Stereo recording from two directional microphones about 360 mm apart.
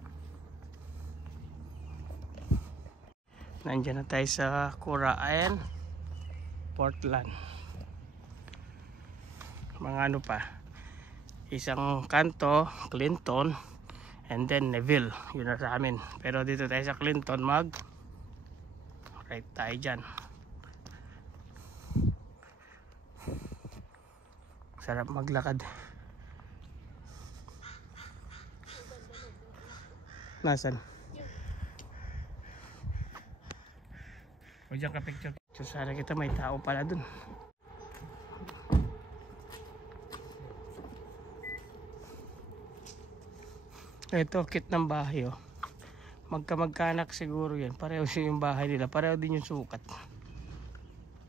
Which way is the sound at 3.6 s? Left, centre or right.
Centre.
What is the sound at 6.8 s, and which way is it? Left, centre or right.
Speech, centre.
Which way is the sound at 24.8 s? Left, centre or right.
Centre.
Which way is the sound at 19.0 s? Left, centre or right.
Centre.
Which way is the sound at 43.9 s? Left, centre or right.
Centre.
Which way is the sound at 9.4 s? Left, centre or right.
Centre.